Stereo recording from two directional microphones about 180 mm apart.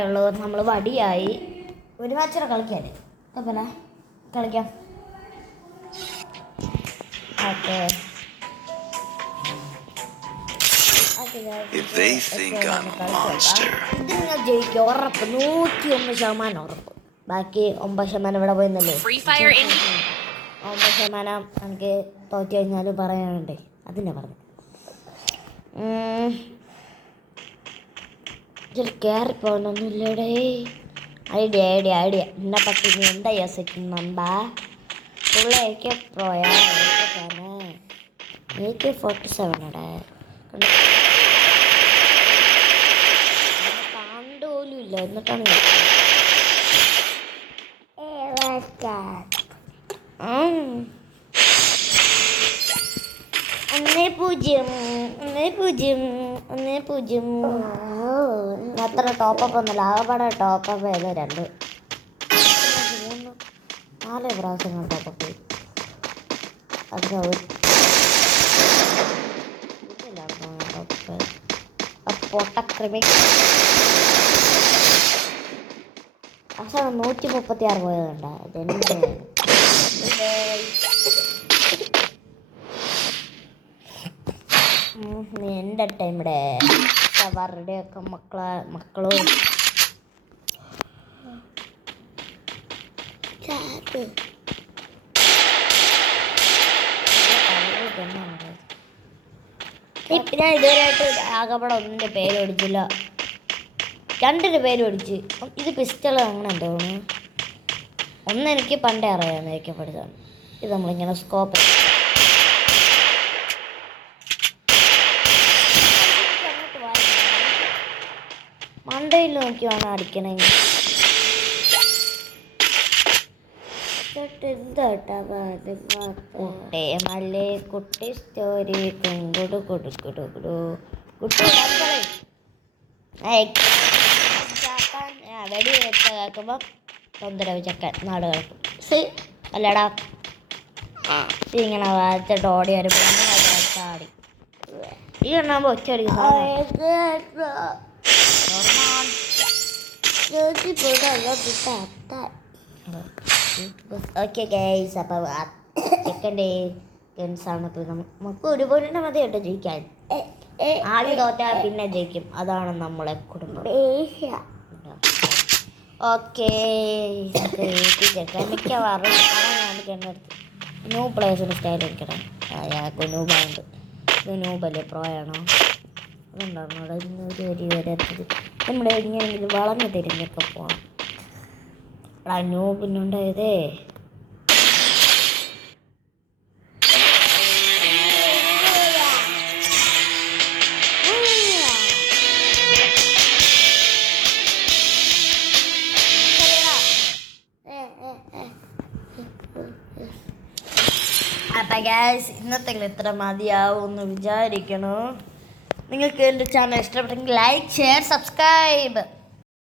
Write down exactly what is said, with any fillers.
ഉള്ളത് നമ്മൾ വടിയായി ഒരു മാച്ചറ കളിക്കാല്ലേ കുഴപ്പമില്ല കളിക്കാം. ഓക്കെ ഇത് നിങ്ങൾ ജയിക്കും ഉറപ്പ്, നൂറ്റി ഒന്ന് ശതമാനം ഉറപ്പ്. ബാക്കി ഒമ്പത് ശതമാനം ഇവിടെ പോയെന്നല്ലേ, ഒമ്പത് ശതമാനം എനിക്ക് തോറ്റു കഴിഞ്ഞാലും പറയാനുണ്ടേ, അതിനെ പറഞ്ഞു. ഇതിൽ കയറി പോകുന്നൊന്നുമില്ലടേ. ഐഡിയ ഐഡിയ ഐഡിയ എന്നെ പറ്റി നീ എന്താ യോസിക്കുന്നുണ്ടാ? പുള്ളേക്ക് പോയാ എനിക്ക് ഫോർട്ടി സെവൻ ഇടേ കണ്ടു പോലും ഇല്ല. എന്നിട്ടാണ് ഒന്നേ പൂജ്യം ഒന്നേ പൂജ്യം ഒന്നേ പൂജ്യം. അത്ര ടോപ്പപ്പ് ഒന്നുമില്ല, ആകെപ്പാടെ ടോപ്പപ്പ് ചെയ്ത രണ്ട് നാല് പ്രാവശ്യം ടോപ്പപ്പ് ചെയ്തു. അത് പൊട്ടക്രിമി അവസാനം നൂറ്റി മുപ്പത്തി ആറ് പോയതുണ്ട. എൻ്റെ ടൈമിടെ അവരുടെയൊക്കെ മക്കളെ മക്കളും ഇപ്പം ഞാൻ ഇതുവരെയായിട്ട് ആകെപ്പാടെ ഒന്നിൻ്റെ പേര് ഓടിച്ചില്ല, രണ്ടിൻ്റെ പേര് ഓടിച്ച്. ഇത് പിസ്റ്റൾ അങ്ങനെ തോന്നുന്നു. ഒന്നെനിക്ക് പണ്ടേ അറിയാമെന്നൊക്കെ പഠിച്ചതാണ്. ഇത് നമ്മളിങ്ങനെ സ്കോപ്പ് മണ്ടയിൽ നോക്കി വേണം അടിക്കണമെങ്കിൽ. കുട്ടേ മല്ലേ കുട്ടി സ്റ്റോറി കുങ്കുടു കൊടുക്കുടു കുട്ടി വെടി വെച്ച കേൾക്കുമ്പോൾ തൊന്തര ചക്കൻ നാട് കിടക്കും. അല്ലടാ ഇങ്ങനെ വാച്ചിട്ട് ഓടി ഒരു ചാടി ഈ എണ്ണാകുമ്പോൾ ഒച്ചടിക്കും. ഓക്കെ ഗൈസ്, അപ്പം സെക്കൻഡ് ഗെയിംസാണ്. ഇപ്പോൾ നമുക്ക് ഒരു പോലിനെ മതി കേട്ടോ ജയിക്കാൻ. ആദ്യം തോറ്റാൽ പിന്നെ ജയിക്കും, അതാണ് നമ്മളെ കുടുംബം. ഓക്കെ മിക്കവാറും കാണിക്കേണ്ടത് ന്യൂ പ്ലേസിന് സ്റ്റൈൽ എനിക്കടാ. അയാൾക്ക് നൂബുണ്ട്, ഇത് നൂബല്ലേ പ്രോയാണോ അതുകൊണ്ടാണ് അവിടെ ഒരു വരി വരാത്തത്. നമ്മുടെ എങ്ങനെയെങ്കിലും വളർന്നു തിരിഞ്ഞൊക്കെ പോകണം. എടാ നൂബിനുണ്ടായതേ അപ്പം ഗൈസ് ഇന്നത്തെ ഇത്ര മതിയാവുമെന്ന് വിചാരിക്കണു. നിങ്ങൾക്ക് എൻ്റെ ചാനൽ ഇഷ്ടപ്പെട്ടെങ്കിൽ ലൈക്ക് ഷെയർ സബ്സ്ക്രൈബ്.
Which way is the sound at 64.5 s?
55° right (ahead or behind).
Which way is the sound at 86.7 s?
60° right (ahead or behind).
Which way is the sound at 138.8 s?
25° right (ahead or behind).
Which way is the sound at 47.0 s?
65° right (ahead or behind).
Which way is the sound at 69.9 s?
65° right (ahead or behind).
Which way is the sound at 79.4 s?
60° right (ahead or behind).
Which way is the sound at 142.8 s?
85° right.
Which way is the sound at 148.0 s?
75° right (ahead or behind).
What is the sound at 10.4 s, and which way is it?
Mechanisms, 55° right (ahead or behind).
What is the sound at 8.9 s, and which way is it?
Music, 55° right (ahead or behind).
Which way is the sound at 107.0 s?
70° right (ahead or behind).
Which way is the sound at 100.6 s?
60° right (ahead or behind).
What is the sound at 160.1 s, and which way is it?
Babbling, 20° right (ahead or behind).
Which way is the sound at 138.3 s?
65° right (ahead or behind).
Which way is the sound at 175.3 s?
55° right (ahead or behind).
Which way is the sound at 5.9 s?
55° right (ahead or behind).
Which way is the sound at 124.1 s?
45° right (ahead or behind).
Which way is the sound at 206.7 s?
20° left (ahead or behind).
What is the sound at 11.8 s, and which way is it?
Speech, 50° right (ahead or behind).